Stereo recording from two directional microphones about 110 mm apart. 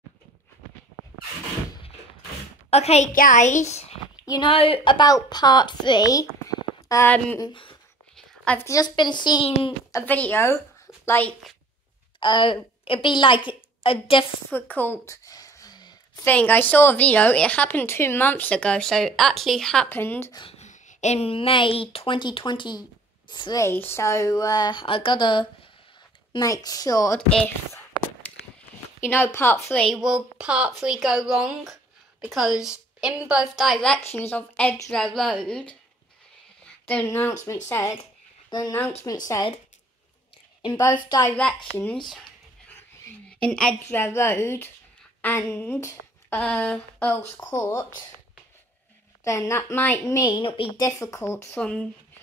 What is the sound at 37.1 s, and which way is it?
A woman's voice, 25° left (ahead or behind).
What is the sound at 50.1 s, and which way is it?
Speech, 40° left (ahead or behind).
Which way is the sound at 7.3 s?
45° left (ahead or behind).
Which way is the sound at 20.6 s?
90° left.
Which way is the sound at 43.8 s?
20° left (ahead or behind).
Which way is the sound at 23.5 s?
20° left (ahead or behind).